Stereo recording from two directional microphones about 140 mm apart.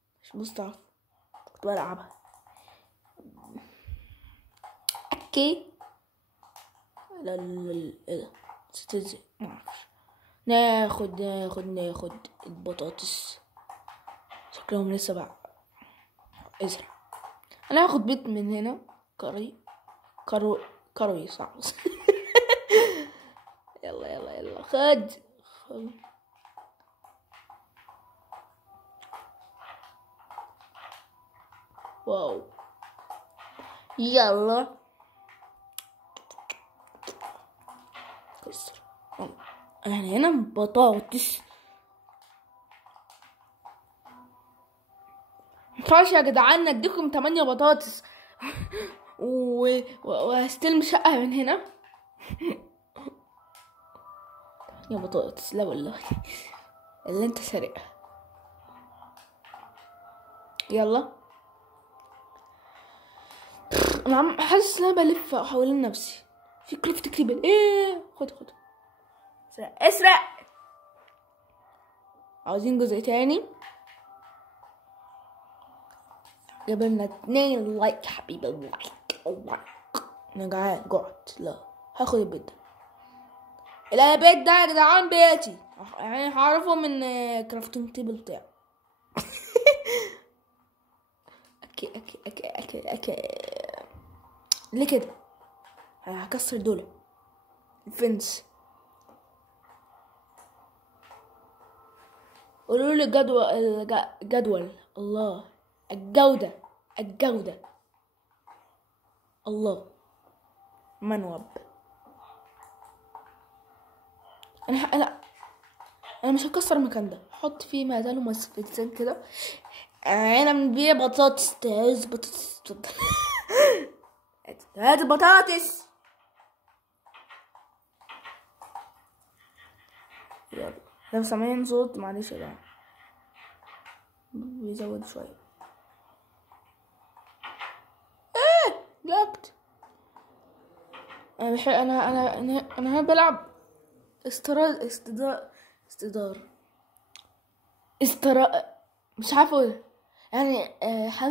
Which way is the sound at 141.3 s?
35° right (ahead or behind).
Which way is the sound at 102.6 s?
35° right (ahead or behind).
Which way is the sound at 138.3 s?
20° right (ahead or behind).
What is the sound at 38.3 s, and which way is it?
Whispering, 40° right (ahead or behind).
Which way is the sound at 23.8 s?
35° right (ahead or behind).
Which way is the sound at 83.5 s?
35° right (ahead or behind).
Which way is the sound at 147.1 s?
50° right (ahead or behind).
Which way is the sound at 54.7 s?
35° right (ahead or behind).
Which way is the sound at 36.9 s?
35° right (ahead or behind).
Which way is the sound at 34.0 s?
25° right (ahead or behind).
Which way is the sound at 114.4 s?
40° right (ahead or behind).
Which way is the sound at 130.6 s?
15° right (ahead or behind).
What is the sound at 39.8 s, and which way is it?
Speech, 35° right (ahead or behind).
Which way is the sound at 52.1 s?
55° right (ahead or behind).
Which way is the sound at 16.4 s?
35° right (ahead or behind).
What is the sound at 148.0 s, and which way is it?
A woman's voice, 35° right (ahead or behind).